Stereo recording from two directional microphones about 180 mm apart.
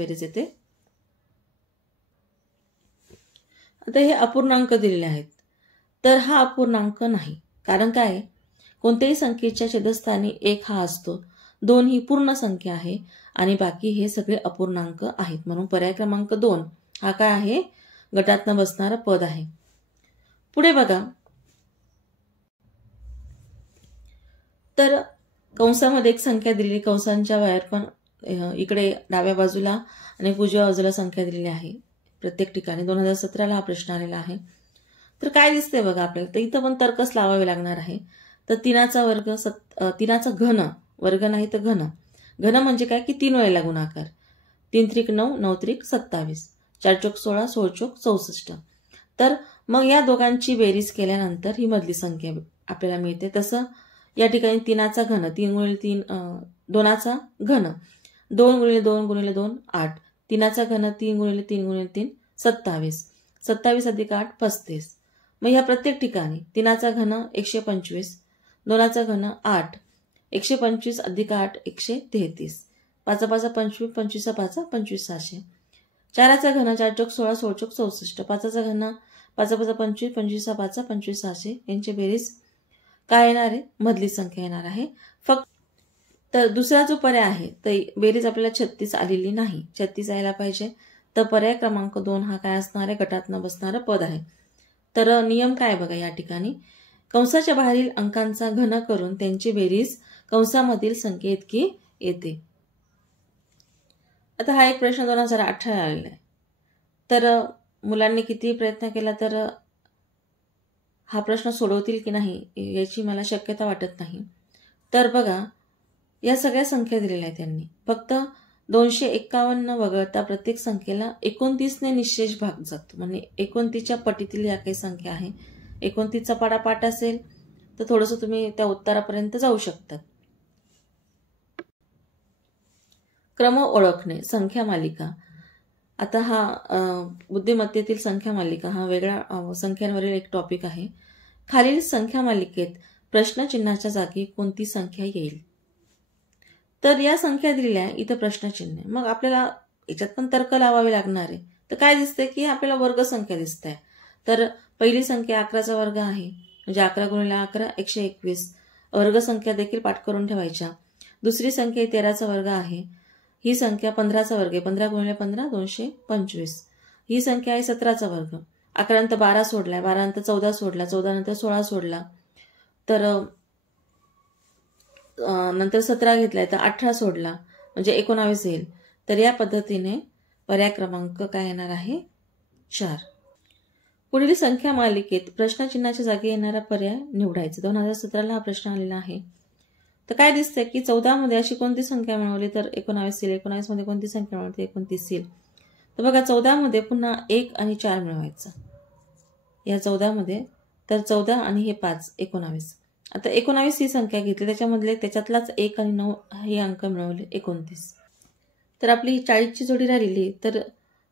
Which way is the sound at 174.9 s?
40° left (ahead or behind).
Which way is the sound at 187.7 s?
40° left (ahead or behind).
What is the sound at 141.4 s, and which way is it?
Speech, 40° left (ahead or behind).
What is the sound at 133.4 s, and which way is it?
Speech, 40° left (ahead or behind).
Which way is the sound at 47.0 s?
40° left (ahead or behind).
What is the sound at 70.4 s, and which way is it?
A woman's voice, 40° left (ahead or behind).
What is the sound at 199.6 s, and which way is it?
A woman's voice, 40° left (ahead or behind).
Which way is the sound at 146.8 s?
40° left (ahead or behind).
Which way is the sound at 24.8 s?
45° left (ahead or behind).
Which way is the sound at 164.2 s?
40° left (ahead or behind).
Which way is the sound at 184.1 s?
40° left (ahead or behind).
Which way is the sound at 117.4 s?
40° left (ahead or behind).